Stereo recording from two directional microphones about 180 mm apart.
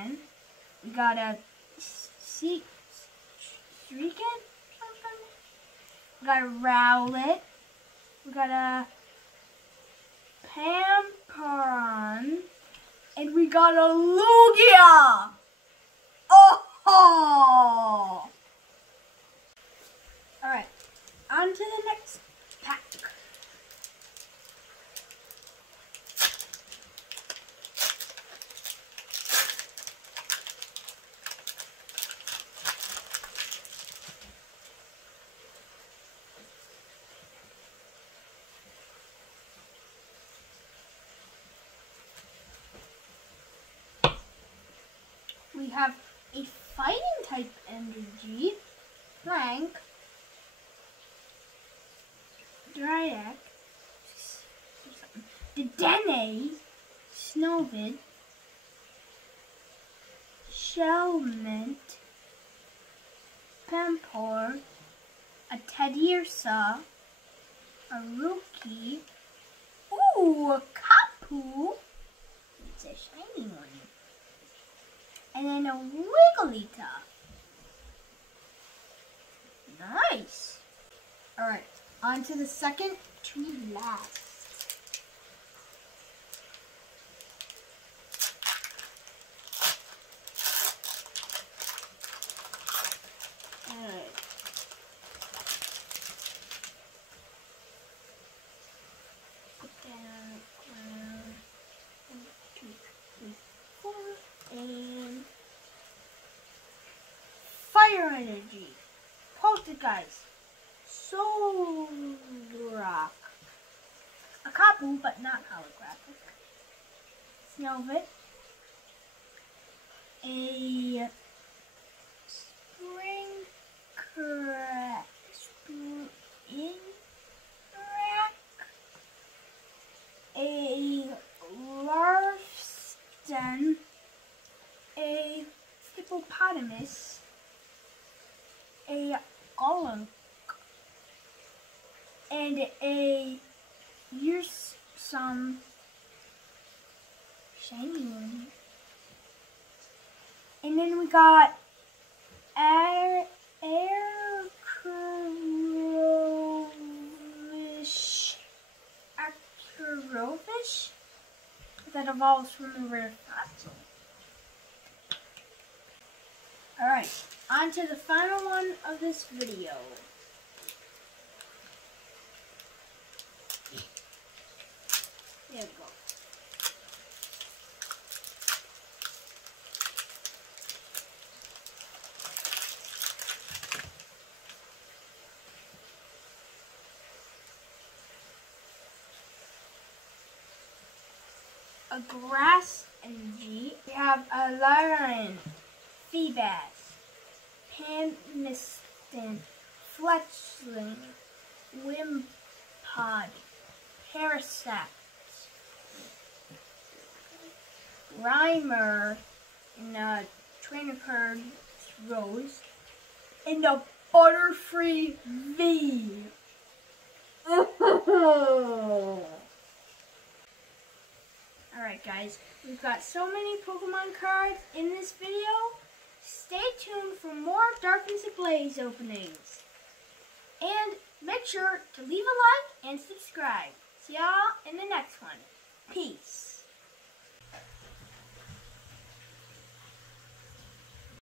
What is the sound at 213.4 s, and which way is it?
Speech, 10° right (ahead or behind).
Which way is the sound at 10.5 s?
10° right (ahead or behind).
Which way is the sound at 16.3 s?
15° right (ahead or behind).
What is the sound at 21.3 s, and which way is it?
Speech, 15° right (ahead or behind).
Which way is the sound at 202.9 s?
15° right (ahead or behind).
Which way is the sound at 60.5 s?
15° right (ahead or behind).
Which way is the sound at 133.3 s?
15° right (ahead or behind).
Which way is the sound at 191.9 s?
10° right (ahead or behind).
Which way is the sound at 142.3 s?
10° right (ahead or behind).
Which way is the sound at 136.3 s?
15° right (ahead or behind).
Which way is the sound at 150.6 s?
15° right (ahead or behind).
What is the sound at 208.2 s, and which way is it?
Speech, 15° right (ahead or behind).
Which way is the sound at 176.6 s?
10° right (ahead or behind).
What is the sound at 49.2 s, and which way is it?
Speech, 15° right (ahead or behind).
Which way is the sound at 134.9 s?
15° right (ahead or behind).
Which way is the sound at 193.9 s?
15° right (ahead or behind).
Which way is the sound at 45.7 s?
15° right (ahead or behind).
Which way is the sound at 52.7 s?
10° right (ahead or behind).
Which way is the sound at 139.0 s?
10° right (ahead or behind).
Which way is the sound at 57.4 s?
10° right (ahead or behind).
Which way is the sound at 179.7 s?
10° right (ahead or behind).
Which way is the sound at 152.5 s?
15° right (ahead or behind).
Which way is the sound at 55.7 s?
15° right (ahead or behind).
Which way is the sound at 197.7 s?
15° right (ahead or behind).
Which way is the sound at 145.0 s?
15° right (ahead or behind).